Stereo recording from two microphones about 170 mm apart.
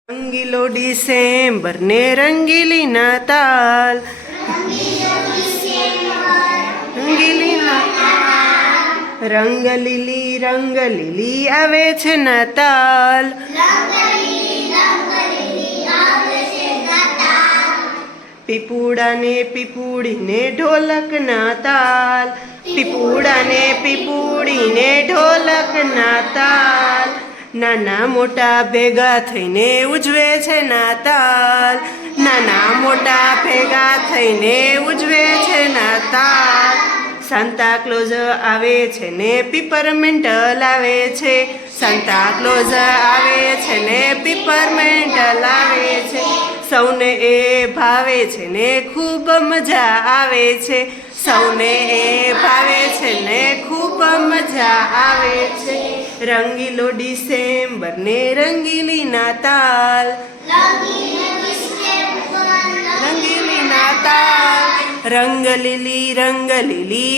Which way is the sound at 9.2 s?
20° right (ahead or behind).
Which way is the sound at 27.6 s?
5° left (ahead or behind).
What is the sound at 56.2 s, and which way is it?
Speech, centre (ahead or behind).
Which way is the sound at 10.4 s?
20° right (ahead or behind).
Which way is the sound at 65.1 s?
10° left (ahead or behind).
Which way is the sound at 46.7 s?
5° left (ahead or behind).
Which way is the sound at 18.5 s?
5° right (ahead or behind).